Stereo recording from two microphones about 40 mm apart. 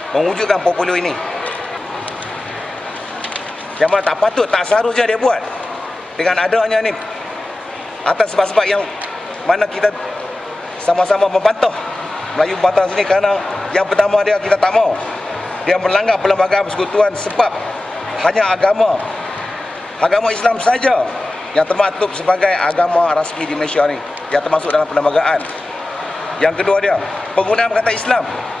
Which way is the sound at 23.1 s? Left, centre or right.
Left.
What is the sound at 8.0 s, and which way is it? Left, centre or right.
Speech, left.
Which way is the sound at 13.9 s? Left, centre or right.
Centre.